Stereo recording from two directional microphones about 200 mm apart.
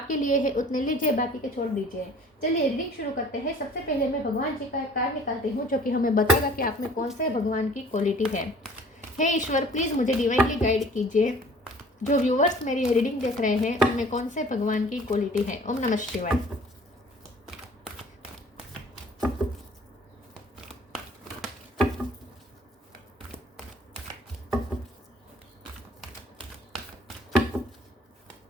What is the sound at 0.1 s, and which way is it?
Speech, 40° left (ahead or behind).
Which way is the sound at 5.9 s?
45° left (ahead or behind).